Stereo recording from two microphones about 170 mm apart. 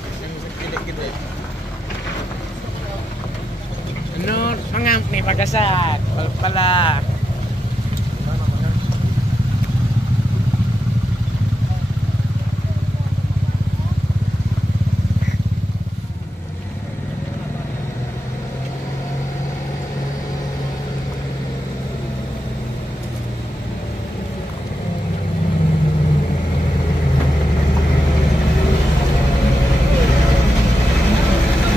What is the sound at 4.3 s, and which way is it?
Vehicle, 65° left (ahead or behind).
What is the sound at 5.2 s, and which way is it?
Speech, 40° left (ahead or behind).